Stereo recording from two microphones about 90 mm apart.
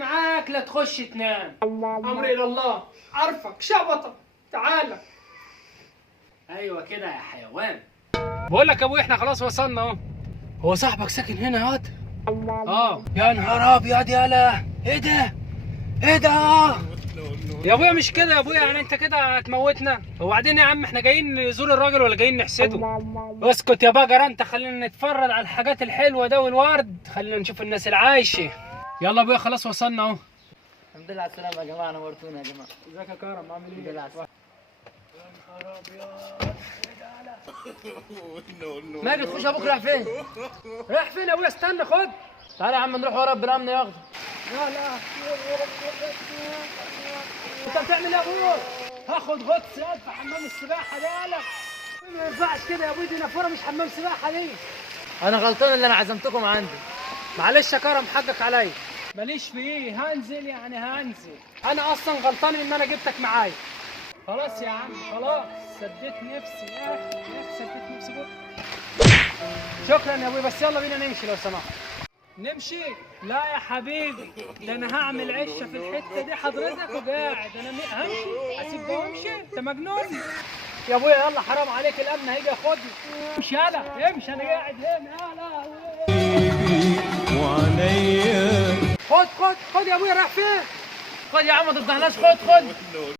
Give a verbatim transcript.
معاك لا تخش تنام. امري الى الله. عارفك شبطه. تعالى. ايوه كده يا حيوان. بقول لك يا ابوي احنا خلاص وصلنا اهو. هو صاحبك ساكن هنا يا واد؟ اه. يا نهار ابيض يالا. ايه ده؟ ايه ده؟ يا ابويا مش كده يا ابويا، يعني انت كده هتموتنا. وبعدين يا عم احنا جايين نزور الراجل ولا جايين نحسده؟ اسكت يا بقر انت، خلينا نتفرج على الحاجات الحلوه ده والورد، خلينا نشوف الناس العايشه. يلا يا ابويا خلاص وصلنا اهو. الحمد لله على السلامه يا جماعه، نورتونا يا جماعه. ازيك يا كرم عامل ايه؟ الحمد لله على السلامه. يا نهار ابيض. ماجد خش ابوك رايح فين؟ رايح فين يا ابويا؟ استنى خد. تعالى يا عم نروح ورا ربنا امنا ياخده. لا لا انت بتعمل ايه يا ابويا؟ هاخد غطس يا في حمام السباحه ده. يالا ما ينفعش كده يا ابويا، دي نافوره مش حمام سباحه دي. انا غلطان اللي انا عزمتكم عندي. معلش يا كرم حقك عليا. ماليش في ايه، هنزل يعني هنزل. انا اصلا غلطان ان انا جبتك معايا. خلاص يا عم خلاص، سديت نفسي يا اخي يا اخي سديت نفسي بقى. شكرا يا ابويا، بس يلا بينا نمشي لو سمحت. نمشي؟ لا يا حبيبي، ده انا هعمل عشه في الحته دي حضرتك وقاعد. انا همشي؟ اسيب ده وامشي؟ انت مجنون يا ابويا. يلا حرام عليك، الامن هيجي ياخدني. امشي يلا امشي، انا قاعد هنا. يلا خد خد خد يا ابويا. رايح فين؟ خد يا عم ما تفضحناش. خد خد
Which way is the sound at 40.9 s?
25° right (ahead or behind).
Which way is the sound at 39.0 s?
25° right (ahead or behind).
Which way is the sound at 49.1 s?
40° right (ahead or behind).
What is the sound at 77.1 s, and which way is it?
A man's voice, 25° right (ahead or behind).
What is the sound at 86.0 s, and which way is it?
Music, centre (ahead or behind).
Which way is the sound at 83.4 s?
20° right (ahead or behind).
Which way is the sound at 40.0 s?
Centre (ahead or behind).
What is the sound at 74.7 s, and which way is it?
A man's voice, 25° right (ahead or behind).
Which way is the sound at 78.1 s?
Centre (ahead or behind).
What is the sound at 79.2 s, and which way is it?
A man's voice, 25° right (ahead or behind).